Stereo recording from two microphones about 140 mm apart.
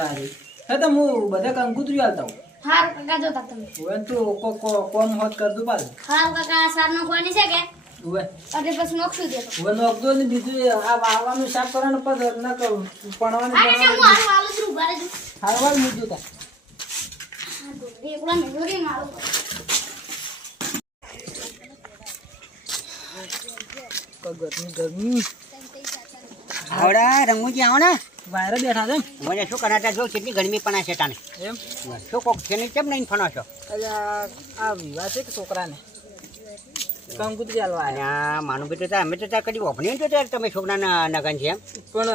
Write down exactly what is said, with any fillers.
હે તો હું બધા કંકુતરી હાલતા હું હાર કાકા જોતા તમે ઓય તો કો કો કોમ હોત કર દઉં પાલ હાર કાકા સારનો કોની છે કે ઓય એટલે બસ નોખશું દે ઓય નોખદો ને બીજું આ વાવવાનું સાફ કરવાનું પર ન કરું પણવાની પણવાની અરે હું હાર વાલું છું બારે જો હાર વાલ મુ જોતા આ દોરી એકલા મેલોરી મારો ગરમી ગરમી આવડા રંગુજી આવો ને વાયરે બેઠા છે મને શું કરાતા જો કેટલી ગરમી પણ છે તાને એમ શું કોક છે ને કેમ નહીં ફણો છો અલ્યા આ વિવાહ છે કે છોકરાને કંકુતરી હાલવા આ માનું બેટા અમે તો તા કદી ઓપની તો તમે છોકરાના નગન છે એમ પણ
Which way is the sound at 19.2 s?
35° left (ahead or behind).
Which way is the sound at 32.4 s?
20° left (ahead or behind).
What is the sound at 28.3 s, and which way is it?
Speech, centre (ahead or behind).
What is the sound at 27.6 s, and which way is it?
Speech, 35° left (ahead or behind).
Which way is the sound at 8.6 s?
5° right (ahead or behind).